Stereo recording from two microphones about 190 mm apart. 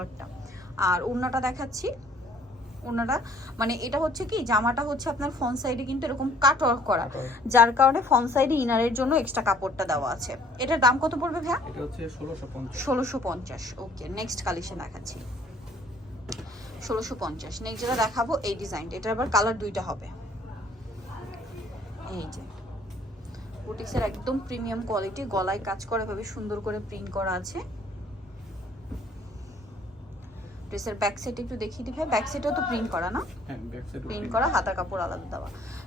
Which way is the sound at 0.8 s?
15° right (ahead or behind).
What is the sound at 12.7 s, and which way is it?
A woman's voice, 15° right (ahead or behind).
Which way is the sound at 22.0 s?
20° right (ahead or behind).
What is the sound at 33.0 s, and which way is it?
A woman's voice, 20° right (ahead or behind).